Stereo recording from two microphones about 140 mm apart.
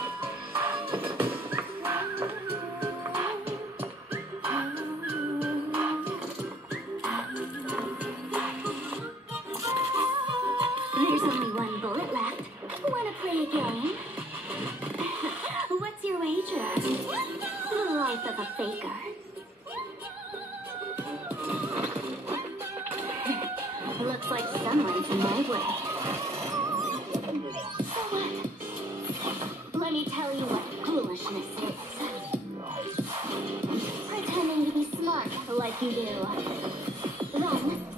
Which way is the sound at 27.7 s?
35° right (ahead or behind).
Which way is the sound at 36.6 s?
35° right (ahead or behind).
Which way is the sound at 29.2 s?
20° right (ahead or behind).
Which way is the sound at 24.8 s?
20° right (ahead or behind).